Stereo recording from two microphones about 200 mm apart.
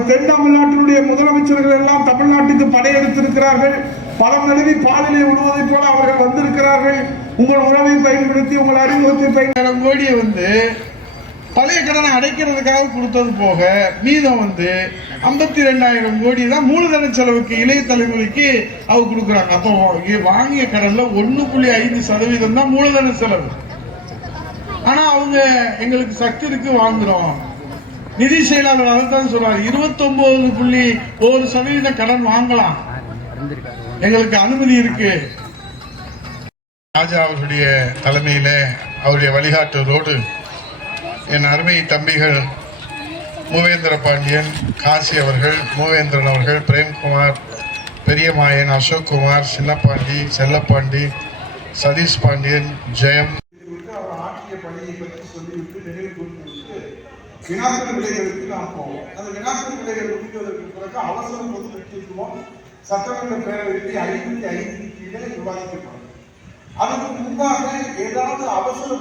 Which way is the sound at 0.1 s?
65° right (ahead or behind).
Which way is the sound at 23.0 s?
45° right (ahead or behind).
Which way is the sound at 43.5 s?
90° right.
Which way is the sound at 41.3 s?
90° right.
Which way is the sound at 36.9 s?
90° right.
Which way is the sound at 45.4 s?
90° right.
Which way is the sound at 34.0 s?
45° right (ahead or behind).